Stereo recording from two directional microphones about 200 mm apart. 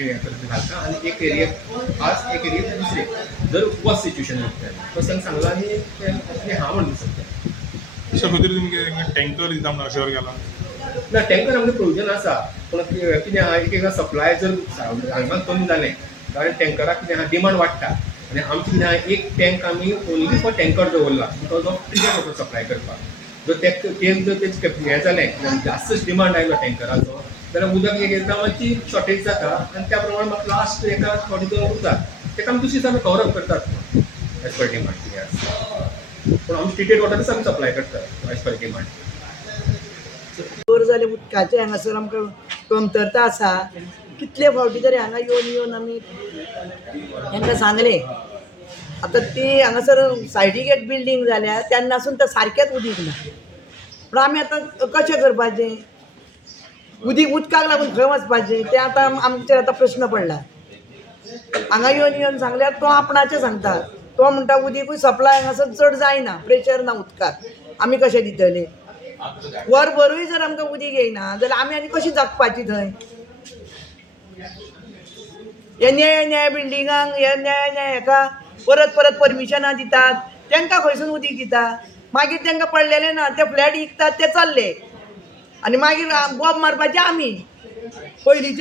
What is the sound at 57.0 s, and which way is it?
A man's voice, 15° left (ahead or behind).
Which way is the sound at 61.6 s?
20° left (ahead or behind).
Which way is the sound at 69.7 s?
15° left (ahead or behind).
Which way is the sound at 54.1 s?
15° left (ahead or behind).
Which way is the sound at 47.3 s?
20° left (ahead or behind).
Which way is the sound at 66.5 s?
15° left (ahead or behind).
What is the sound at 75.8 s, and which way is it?
A man's voice, 15° left (ahead or behind).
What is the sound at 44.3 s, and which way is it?
A man's voice, 15° left (ahead or behind).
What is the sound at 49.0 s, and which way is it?
A man's voice, 15° left (ahead or behind).